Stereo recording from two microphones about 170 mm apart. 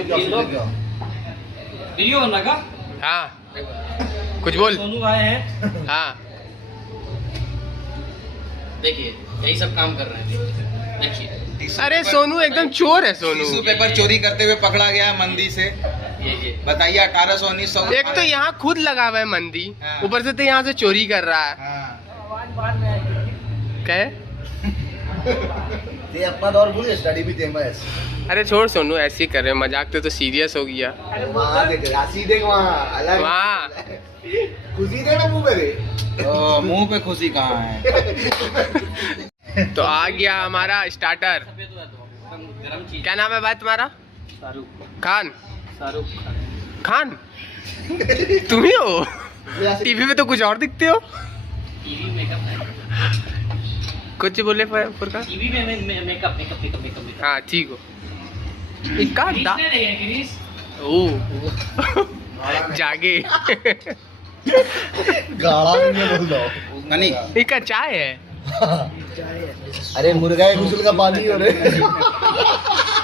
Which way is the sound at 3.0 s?
5° left (ahead or behind).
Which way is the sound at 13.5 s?
90° right.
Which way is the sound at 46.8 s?
5° right (ahead or behind).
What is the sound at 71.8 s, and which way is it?
Speech, 70° right (ahead or behind).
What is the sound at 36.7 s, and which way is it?
A man's voice, 55° right (ahead or behind).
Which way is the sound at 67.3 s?
Centre (ahead or behind).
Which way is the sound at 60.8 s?
Centre (ahead or behind).